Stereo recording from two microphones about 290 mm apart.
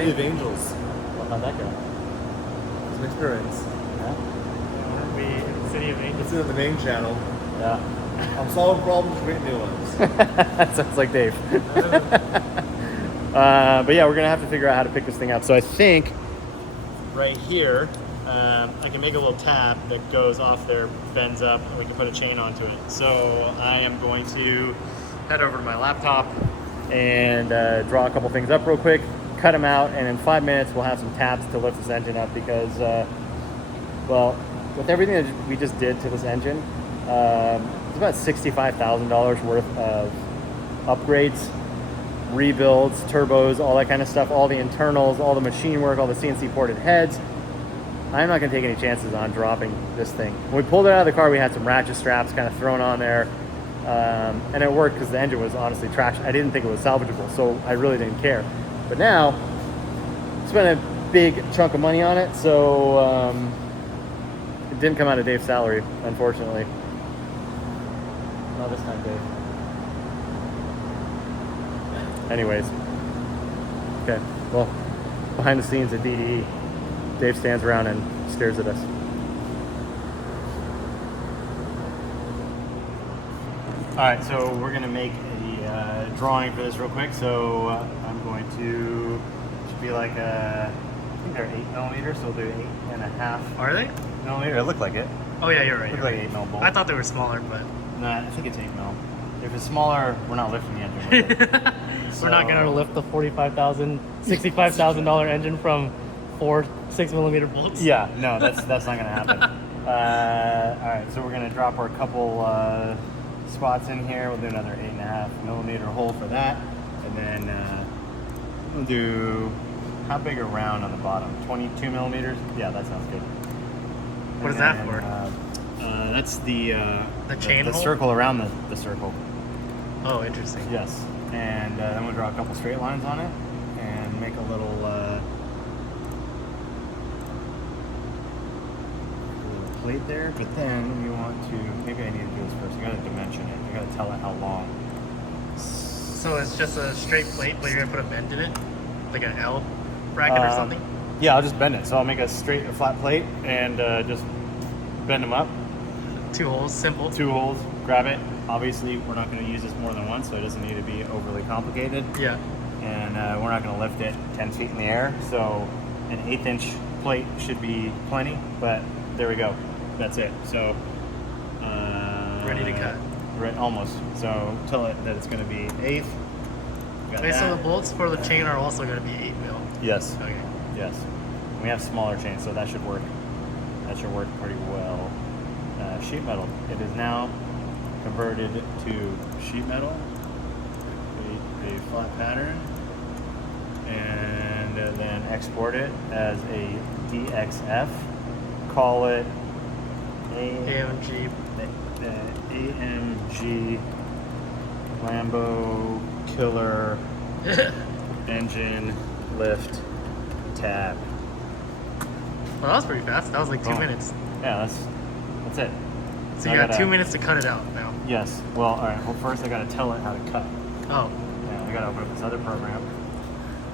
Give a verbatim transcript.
City of Angels. How'd that go? It was an experience. Yeah. Aren't we in the City of Angels? It's in the main channel. Yeah. I'm solving problems, creating new ones. That sounds like Dave. uh, but yeah, we're gonna have to figure out how to pick this thing up. So I think right here, um, I can make a little tab that goes off there, bends up, and we can put a chain onto it. So I am going to head over to my laptop and uh, draw a couple things up real quick, cut them out, and in five minutes we'll have some tabs to lift this engine up because, uh, well, with everything that we just did to this engine, um, it's about sixty-five thousand dollars worth of upgrades, rebuilds, turbos, all that kind of stuff, all the internals, all the machine work, all the C N C ported heads. I'm not gonna take any chances on dropping this thing. When we pulled it out of the car, we had some ratchet straps kind of thrown on there. Um, and it worked because the engine was honestly traction. I didn't think it was salvageable, so I really didn't care. But now, spent a big chunk of money on it, so um, it didn't come out of Dave's salary, unfortunately. Not this time, Dave. Anyways, okay. Well, behind the scenes at D D E, Dave stands around and stares at us. All right, so we're gonna make a uh, drawing for this real quick. So uh, I'm going to, should be like a, I think they're eight millimeters, so we'll do eight and a half. Are they? Millimeter, it looked like it. Oh yeah, you're right. Look like right. eight mil bolt. I thought they were smaller, but. Nah, I think it's eight mil. If it's smaller, we're not lifting the engine with it. So, we're not gonna lift the forty-five thousand, sixty-five thousand dollar engine from four six millimeter bolts. Yeah, no, that's that's not gonna happen. uh, all right, so we're gonna drop our couple uh, spots in here. We'll do another eight and a half millimeter hole for that, and then uh, we'll do how big a round on the bottom? twenty-two millimeters. Yeah, that sounds good. What and is that then, for? Uh, uh, that's the uh, the chain the, the hole? circle around the, the circle. Oh, interesting. Yes, and uh, then we'll draw a couple straight lines on it and make a little, uh, a little plate there. But then we want to, maybe I need to do this first. You got to dimension it. You got to tell it how long. So it's just a straight plate, but you're gonna put a bend in it, like an L bracket um, or something. Yeah, I'll just bend it. So I'll make a straight, a flat plate, and uh, just bend them up. Two holes, simple. Two holes. Grab it. Obviously, we're not going to use this more than once, so it doesn't need to be overly complicated. Yeah. And uh, we're not going to lift it ten feet in the air, so an eighth inch plate should be plenty, but there we go. That's it. So, uh, ready to cut. Right, almost. So tell it that it's going to be eighth. Okay, so the bolts for the chain are also going to be eight mil. Yes. Okay. Yes. We have smaller chains, so that should work. That should work pretty well. Uh, sheet metal. It is now converted to sheet metal, a, a flat pattern, and uh, then export it as a D X F. Call it A M G. Uh, A M G Lambo Killer Engine Lift Tab. Well, that was pretty fast. That was like two oh. minutes. Yeah, that's that's it. So you I got gotta, two minutes to cut it out now. Yes. Well, all right. Well, first I got to tell it how to cut. Oh. Yeah, we got to open up this other program.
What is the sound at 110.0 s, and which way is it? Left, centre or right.
Speech, centre.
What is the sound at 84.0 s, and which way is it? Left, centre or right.
Speech, centre.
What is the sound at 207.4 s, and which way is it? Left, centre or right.
Speech, centre.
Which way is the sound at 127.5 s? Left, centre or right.
Centre.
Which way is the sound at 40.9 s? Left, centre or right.
Centre.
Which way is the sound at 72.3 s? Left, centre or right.
Centre.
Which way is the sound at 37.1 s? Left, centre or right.
Centre.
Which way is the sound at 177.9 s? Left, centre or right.
Centre.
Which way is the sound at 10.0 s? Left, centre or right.
Centre.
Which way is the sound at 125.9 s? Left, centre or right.
Left.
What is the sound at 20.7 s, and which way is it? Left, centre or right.
Speech, centre.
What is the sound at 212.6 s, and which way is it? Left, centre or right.
Speech, centre.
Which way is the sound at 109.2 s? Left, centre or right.
Centre.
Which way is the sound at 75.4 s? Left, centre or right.
Centre.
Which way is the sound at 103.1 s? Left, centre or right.
Centre.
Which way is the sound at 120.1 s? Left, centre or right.
Centre.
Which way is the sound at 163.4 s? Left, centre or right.
Centre.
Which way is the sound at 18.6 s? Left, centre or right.
Left.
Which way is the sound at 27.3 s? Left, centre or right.
Centre.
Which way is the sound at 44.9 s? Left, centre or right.
Centre.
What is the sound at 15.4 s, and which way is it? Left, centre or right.
Speech, left.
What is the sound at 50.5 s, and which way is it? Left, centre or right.
Speech, centre.